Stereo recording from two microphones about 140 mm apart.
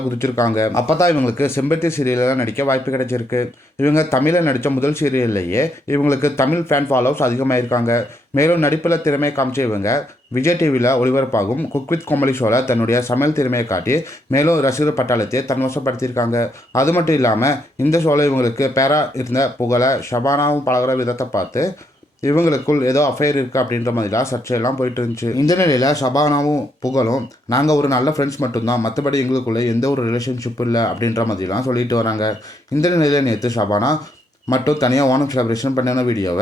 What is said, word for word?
குதிச்சிருக்காங்க. அப்போ தான் இவங்களுக்கு செம்பருத்தி சீரியலில் நடிக்க வாய்ப்பு கிடைச்சிருக்கு. இவங்க தமிழில் நடித்த முதல் சீரியல்லையே இவங்களுக்கு தமிழ் ஃபேன் ஃபாலோவர்ஸ் அதிகமாக இருக்காங்க. மேலும் நடிப்பில் திறமையை காமிச்ச இவங்க விஜய் டிவியில் ஒளிபரப்பாகும் குக் வித் கோமாளி ஷோவில் தன்னுடைய சமையல் திறமையை காட்டி மேலும் ரசிகர் பட்டாளத்தை தன்வசப்படுத்தியிருக்காங்க. அது மட்டும் இல்லாமல் இந்த ஷோவில் இவங்களுக்கு பேரா இருந்த புகழை ஷபானாவும் பழகிற விதத்தை பார்த்து இவங்களுக்குள் ஏதோ அஃபேர் இருக்குது அப்படின்ற மாதிரிலாம் சர்ச்சையெல்லாம் போயிட்டு இருந்துச்சு. இந்த நிலையில் ஷபானாவும் புகழும் நாங்கள் ஒரு நல்ல ஃப்ரெண்ட்ஸ் மட்டும்தான், மற்றபடி எங்களுக்குள்ளே எந்த ஒரு ரிலேஷன்ஷிப் இல்லை அப்படின்ற மாதிரிலாம் சொல்லிட்டு வராங்க. இந்த நிலையில் நேற்று ஷபானா மட்டும் தனியாக ஓணம் செலிப்ரேஷன் பண்ணின வீடியோவை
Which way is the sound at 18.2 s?
20° left (ahead or behind).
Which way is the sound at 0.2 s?
20° left (ahead or behind).